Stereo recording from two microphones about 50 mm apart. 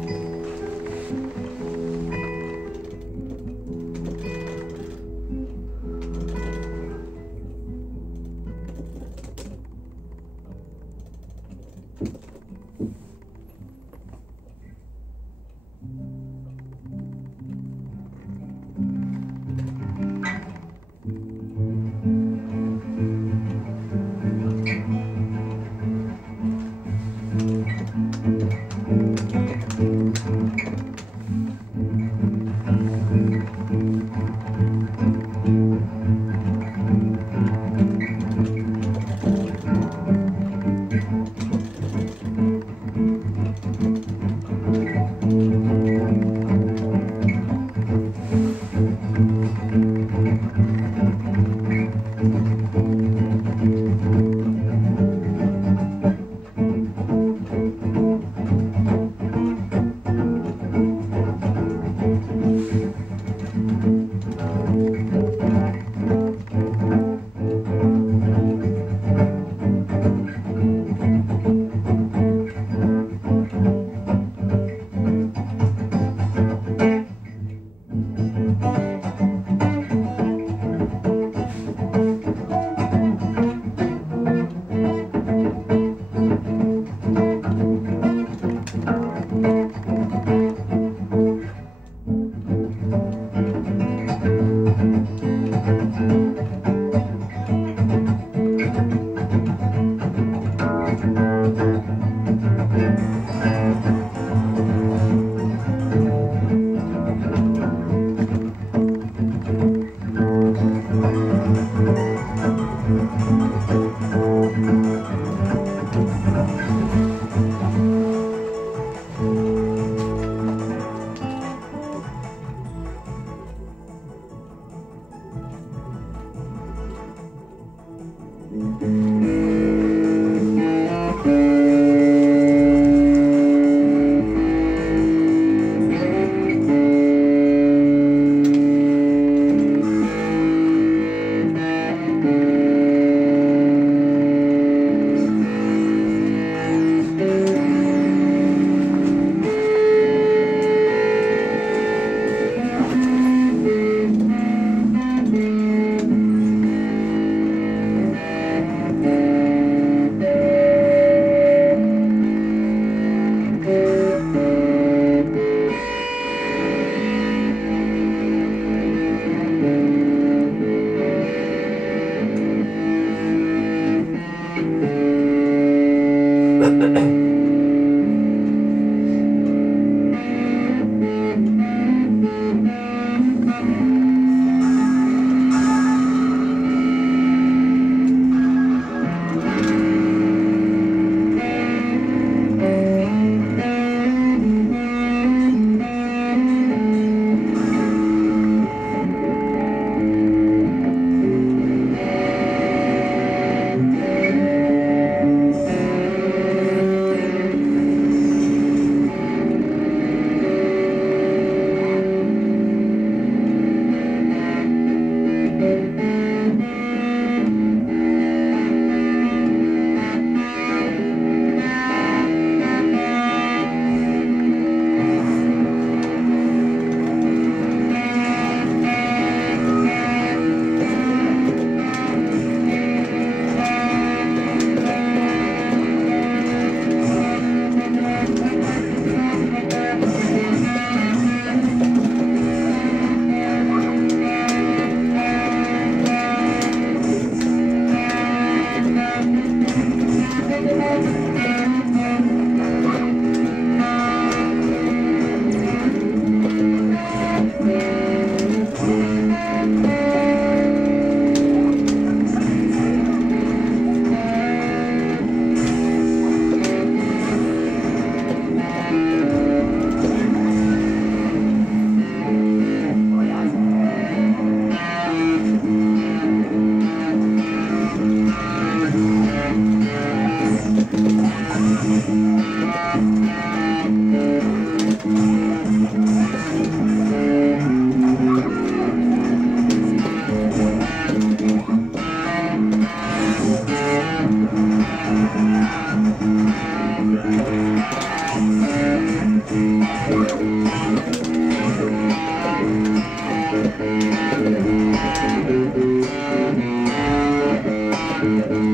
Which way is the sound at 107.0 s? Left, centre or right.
Right.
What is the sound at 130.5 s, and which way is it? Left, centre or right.
Music, centre.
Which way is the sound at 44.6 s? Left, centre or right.
Centre.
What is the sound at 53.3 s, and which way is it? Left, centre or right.
Music, right.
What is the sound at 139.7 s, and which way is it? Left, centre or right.
Music, centre.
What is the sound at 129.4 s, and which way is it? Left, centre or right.
Music, centre.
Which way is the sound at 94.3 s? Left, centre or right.
Centre.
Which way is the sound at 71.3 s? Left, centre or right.
Centre.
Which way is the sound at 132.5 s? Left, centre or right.
Centre.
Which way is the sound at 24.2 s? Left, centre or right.
Centre.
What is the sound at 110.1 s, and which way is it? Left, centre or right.
Music, right.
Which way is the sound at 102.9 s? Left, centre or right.
Centre.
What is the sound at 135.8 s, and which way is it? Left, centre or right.
Music, centre.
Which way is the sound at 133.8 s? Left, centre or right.
Centre.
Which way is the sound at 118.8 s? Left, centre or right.
Centre.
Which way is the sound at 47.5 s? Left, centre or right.
Right.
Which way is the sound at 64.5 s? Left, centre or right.
Right.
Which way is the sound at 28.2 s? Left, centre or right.
Centre.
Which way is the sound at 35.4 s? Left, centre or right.
Centre.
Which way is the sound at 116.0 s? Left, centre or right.
Centre.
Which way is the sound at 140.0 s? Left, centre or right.
Centre.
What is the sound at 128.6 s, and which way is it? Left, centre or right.
Music, centre.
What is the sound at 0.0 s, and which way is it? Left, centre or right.
Music, centre.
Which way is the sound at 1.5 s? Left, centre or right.
Centre.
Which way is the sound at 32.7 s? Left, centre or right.
Centre.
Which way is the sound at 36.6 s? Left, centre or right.
Right.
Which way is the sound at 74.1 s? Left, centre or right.
Centre.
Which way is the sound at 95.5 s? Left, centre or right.
Centre.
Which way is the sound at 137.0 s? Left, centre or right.
Centre.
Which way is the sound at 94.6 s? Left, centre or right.
Right.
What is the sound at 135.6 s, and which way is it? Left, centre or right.
Music, centre.